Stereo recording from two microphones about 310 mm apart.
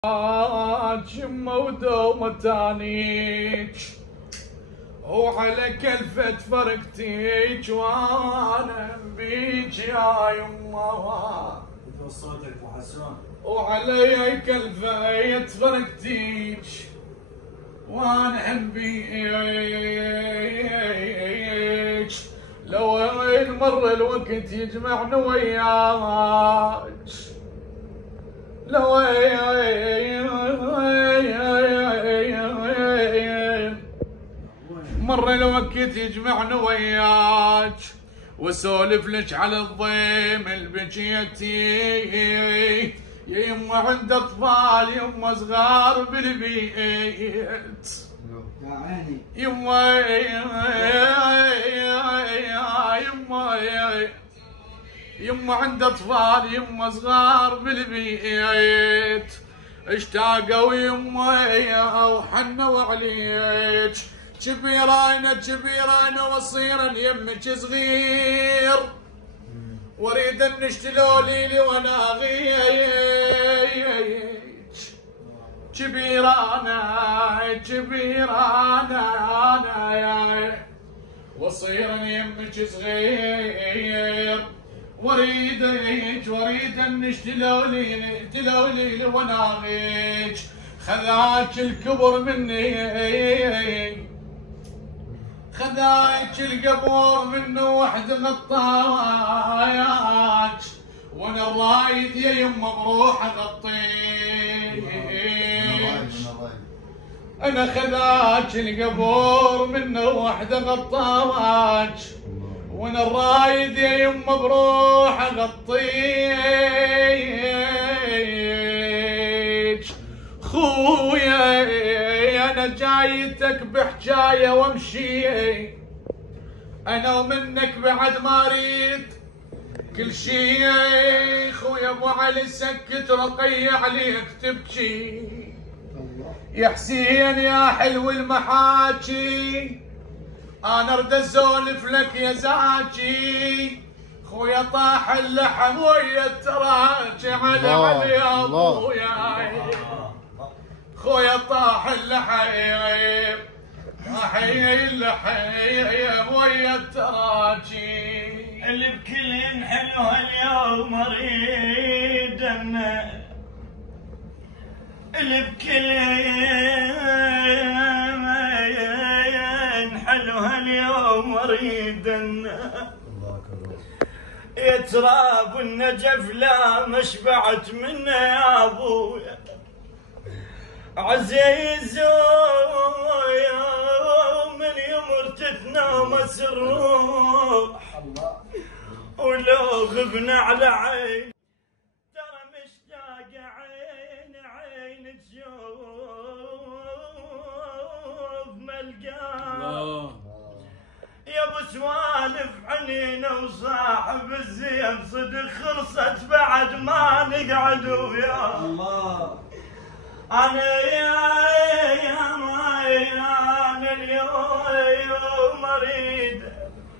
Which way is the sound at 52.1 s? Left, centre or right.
Centre.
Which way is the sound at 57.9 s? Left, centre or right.
Centre.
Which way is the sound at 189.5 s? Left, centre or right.
Right.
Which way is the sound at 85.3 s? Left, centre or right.
Right.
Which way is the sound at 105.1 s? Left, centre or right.
Centre.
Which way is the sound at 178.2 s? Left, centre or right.
Right.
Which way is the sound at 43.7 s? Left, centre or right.
Centre.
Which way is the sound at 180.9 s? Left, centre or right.
Centre.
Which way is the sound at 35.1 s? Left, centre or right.
Centre.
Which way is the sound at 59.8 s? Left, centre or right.
Centre.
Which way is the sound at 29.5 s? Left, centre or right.
Centre.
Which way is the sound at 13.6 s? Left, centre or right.
Right.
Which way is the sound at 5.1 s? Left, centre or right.
Right.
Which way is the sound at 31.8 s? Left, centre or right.
Centre.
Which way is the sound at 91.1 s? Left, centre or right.
Centre.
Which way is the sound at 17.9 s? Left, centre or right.
Right.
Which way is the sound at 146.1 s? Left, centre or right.
Centre.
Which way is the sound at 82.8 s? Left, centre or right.
Right.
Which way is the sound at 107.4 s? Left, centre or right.
Centre.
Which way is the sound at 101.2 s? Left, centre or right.
Centre.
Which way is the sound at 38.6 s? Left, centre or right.
Centre.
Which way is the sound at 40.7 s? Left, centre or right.
Centre.